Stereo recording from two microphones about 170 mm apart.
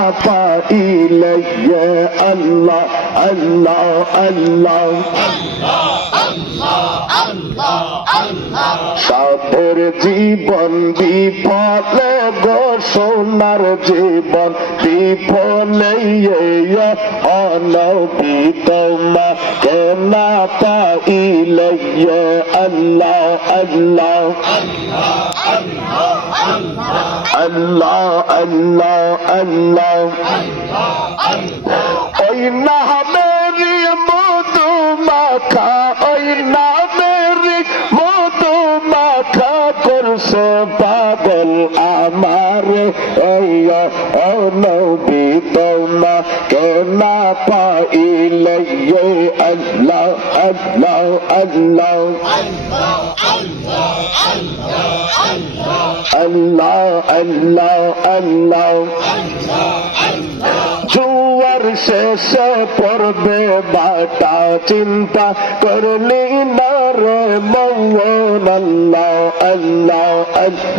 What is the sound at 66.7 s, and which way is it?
Music, 50° right (ahead or behind).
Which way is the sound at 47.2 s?
50° right (ahead or behind).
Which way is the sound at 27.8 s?
40° right (ahead or behind).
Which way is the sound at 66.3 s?
35° right (ahead or behind).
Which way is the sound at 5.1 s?
35° left (ahead or behind).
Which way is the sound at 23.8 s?
55° right (ahead or behind).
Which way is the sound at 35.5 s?
50° right (ahead or behind).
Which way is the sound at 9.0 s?
55° right (ahead or behind).